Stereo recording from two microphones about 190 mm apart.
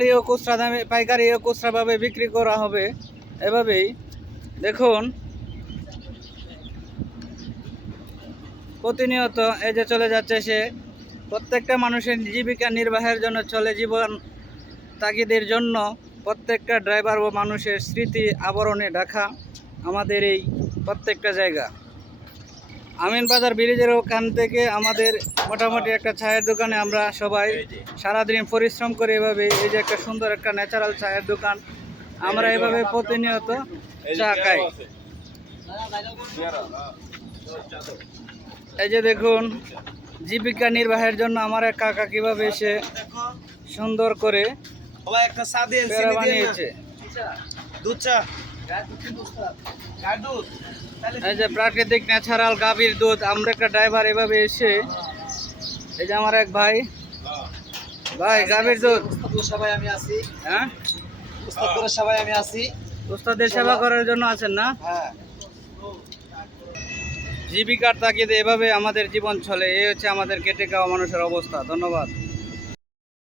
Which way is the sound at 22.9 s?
5° right (ahead or behind).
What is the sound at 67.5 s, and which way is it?
Speech, 5° right (ahead or behind).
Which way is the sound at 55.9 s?
10° right (ahead or behind).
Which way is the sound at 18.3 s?
10° right (ahead or behind).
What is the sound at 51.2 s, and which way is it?
Speech, 5° right (ahead or behind).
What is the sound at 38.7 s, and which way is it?
Speech, 5° right (ahead or behind).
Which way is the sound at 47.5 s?
55° right (ahead or behind).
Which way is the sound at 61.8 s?
Centre (ahead or behind).